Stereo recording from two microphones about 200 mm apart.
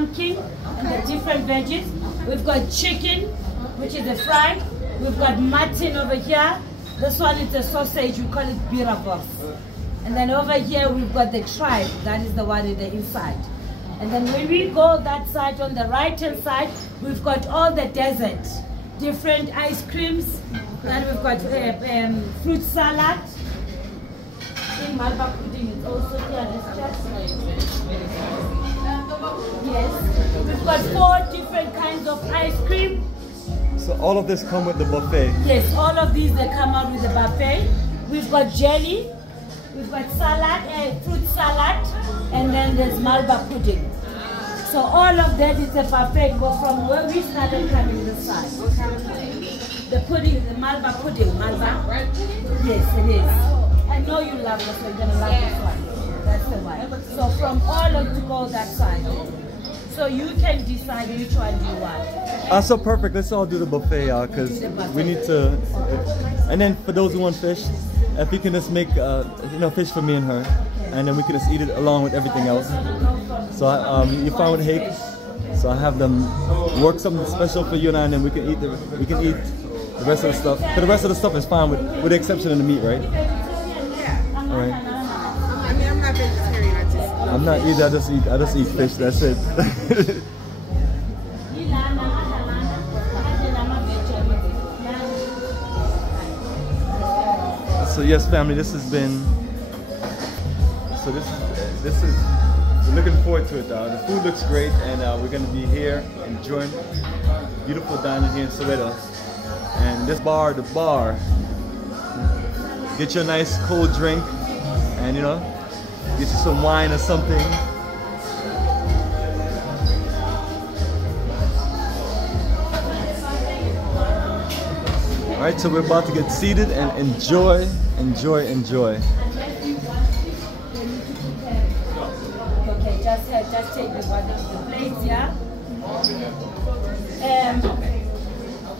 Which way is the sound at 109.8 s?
Centre (ahead or behind).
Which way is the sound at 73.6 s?
30° left (ahead or behind).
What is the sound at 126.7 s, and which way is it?
Speech, 15° right (ahead or behind).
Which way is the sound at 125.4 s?
Centre (ahead or behind).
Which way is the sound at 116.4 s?
5° right (ahead or behind).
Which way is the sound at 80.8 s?
30° left (ahead or behind).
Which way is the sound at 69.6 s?
30° left (ahead or behind).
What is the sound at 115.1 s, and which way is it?
Speech, centre (ahead or behind).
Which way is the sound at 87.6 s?
20° left (ahead or behind).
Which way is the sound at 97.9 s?
5° left (ahead or behind).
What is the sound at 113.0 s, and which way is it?
Speech, 5° right (ahead or behind).